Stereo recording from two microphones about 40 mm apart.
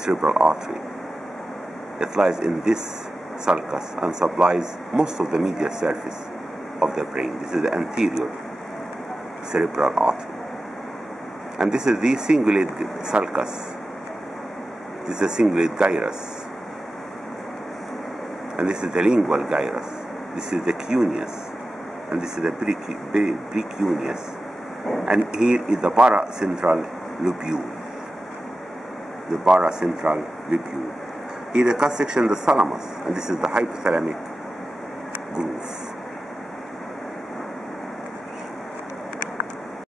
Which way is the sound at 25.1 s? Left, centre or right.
Right.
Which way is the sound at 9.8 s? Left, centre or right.
Centre.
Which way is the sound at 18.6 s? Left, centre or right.
Right.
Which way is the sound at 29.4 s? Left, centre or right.
Centre.